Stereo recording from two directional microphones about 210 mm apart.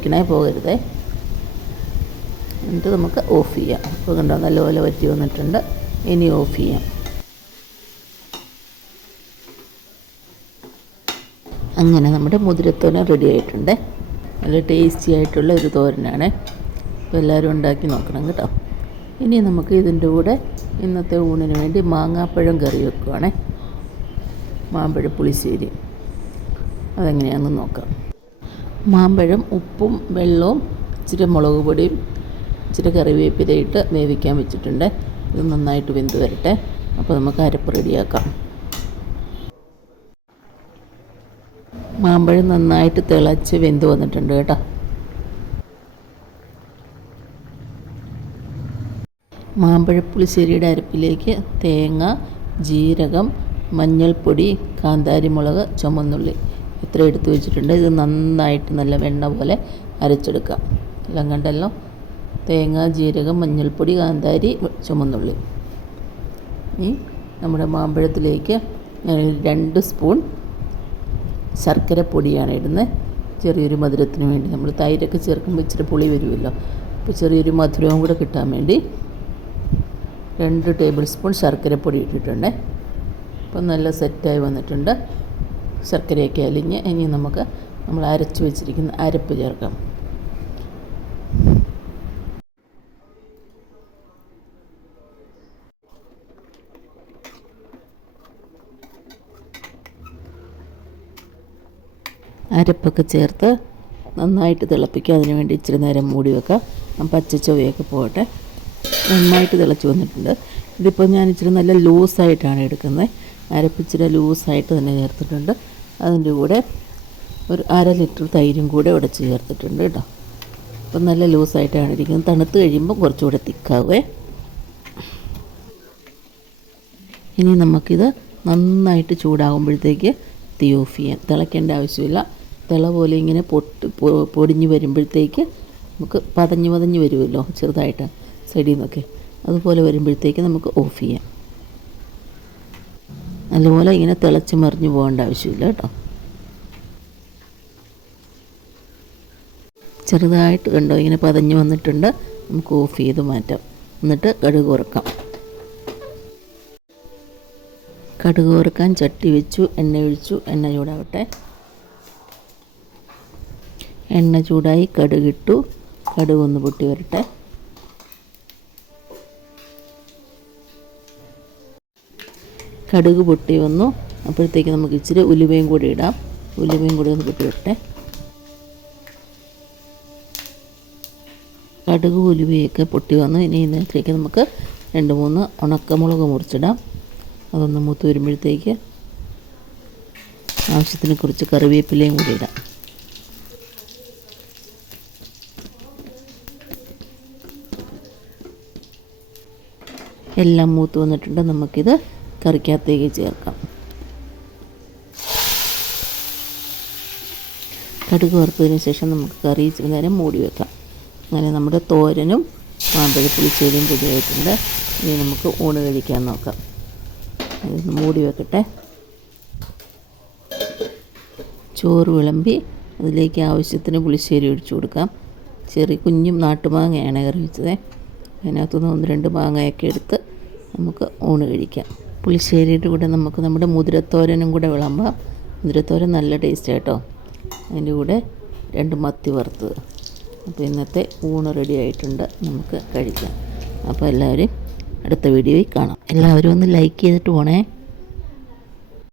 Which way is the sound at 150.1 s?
35° right (ahead or behind).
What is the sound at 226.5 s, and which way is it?
Speech, 25° right (ahead or behind).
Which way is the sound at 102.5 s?
35° right (ahead or behind).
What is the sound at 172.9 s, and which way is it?
Speech, 30° right (ahead or behind).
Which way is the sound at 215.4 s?
Centre (ahead or behind).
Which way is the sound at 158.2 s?
40° right (ahead or behind).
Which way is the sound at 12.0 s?
30° right (ahead or behind).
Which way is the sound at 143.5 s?
30° right (ahead or behind).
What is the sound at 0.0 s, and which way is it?
Cutlery, 20° right (ahead or behind).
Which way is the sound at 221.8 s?
25° right (ahead or behind).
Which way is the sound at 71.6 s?
15° right (ahead or behind).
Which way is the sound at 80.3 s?
20° right (ahead or behind).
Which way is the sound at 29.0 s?
40° right (ahead or behind).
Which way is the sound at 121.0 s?
25° right (ahead or behind).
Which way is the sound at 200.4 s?
30° right (ahead or behind).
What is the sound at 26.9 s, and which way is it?
Speech, 15° right (ahead or behind).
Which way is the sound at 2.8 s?
15° right (ahead or behind).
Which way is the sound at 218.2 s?
20° right (ahead or behind).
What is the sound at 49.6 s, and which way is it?
A woman's voice, 30° right (ahead or behind).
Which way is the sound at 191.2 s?
30° right (ahead or behind).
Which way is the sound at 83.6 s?
20° right (ahead or behind).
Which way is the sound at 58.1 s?
15° right (ahead or behind).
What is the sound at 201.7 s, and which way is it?
Speech, 30° right (ahead or behind).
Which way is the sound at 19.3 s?
20° right (ahead or behind).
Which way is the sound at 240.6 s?
25° right (ahead or behind).